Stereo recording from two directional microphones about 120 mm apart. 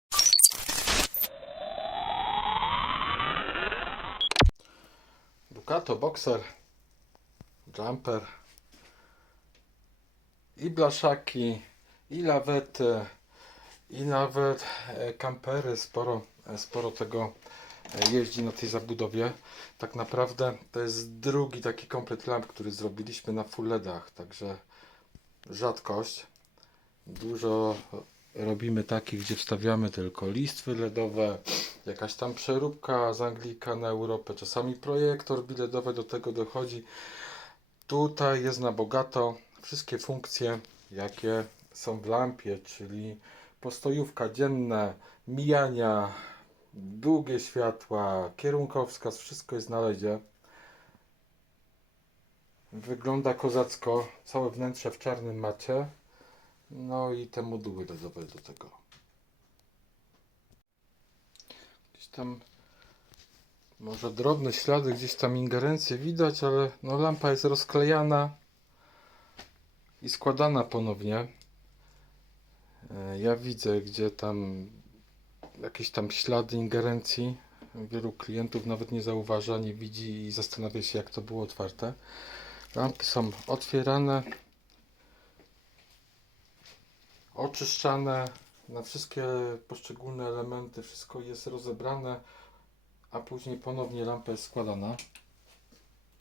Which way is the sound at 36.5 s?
10° right (ahead or behind).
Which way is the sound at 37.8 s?
25° right (ahead or behind).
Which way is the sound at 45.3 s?
55° right (ahead or behind).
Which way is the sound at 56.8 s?
35° right (ahead or behind).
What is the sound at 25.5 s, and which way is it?
Speech, 25° right (ahead or behind).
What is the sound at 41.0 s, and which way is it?
Speech, 5° right (ahead or behind).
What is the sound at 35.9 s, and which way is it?
Speech, 30° right (ahead or behind).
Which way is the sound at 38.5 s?
25° right (ahead or behind).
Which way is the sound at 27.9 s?
10° left (ahead or behind).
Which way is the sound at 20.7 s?
15° right (ahead or behind).